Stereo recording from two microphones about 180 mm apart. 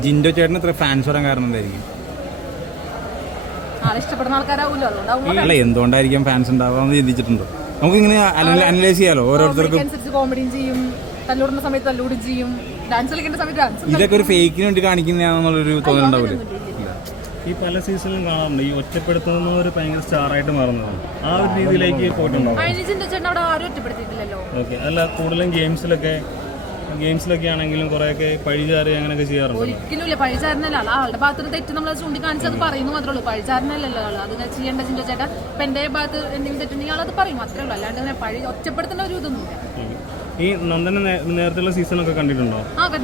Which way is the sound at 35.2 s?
Centre (ahead or behind).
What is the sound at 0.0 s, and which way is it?
A man's voice, 65° right (ahead or behind).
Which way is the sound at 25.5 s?
50° left (ahead or behind).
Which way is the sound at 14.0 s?
60° right (ahead or behind).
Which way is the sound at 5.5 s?
50° right (ahead or behind).